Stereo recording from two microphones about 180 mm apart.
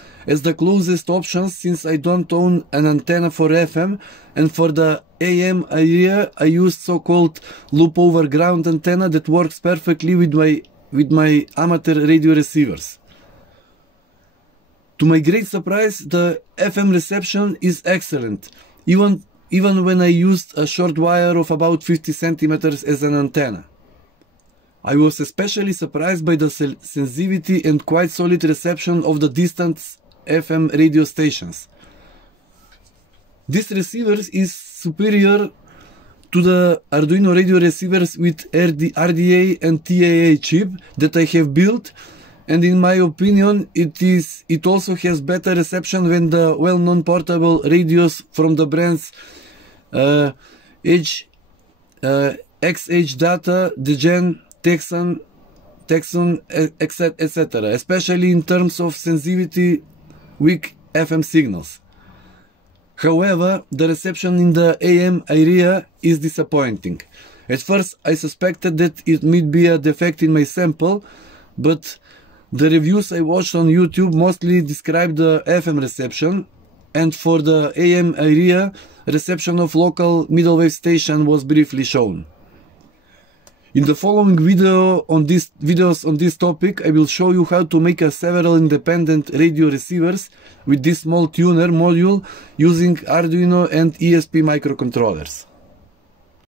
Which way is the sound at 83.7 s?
65° right (ahead or behind).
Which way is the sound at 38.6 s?
65° right (ahead or behind).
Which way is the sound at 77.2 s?
75° right (ahead or behind).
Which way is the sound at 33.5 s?
70° right (ahead or behind).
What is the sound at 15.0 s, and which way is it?
Speech, 70° right (ahead or behind).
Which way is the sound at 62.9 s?
70° right (ahead or behind).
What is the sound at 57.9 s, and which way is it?
Speech, 65° right (ahead or behind).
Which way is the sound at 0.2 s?
65° right (ahead or behind).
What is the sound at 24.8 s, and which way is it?
Speech, 70° right (ahead or behind).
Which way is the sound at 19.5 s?
65° right (ahead or behind).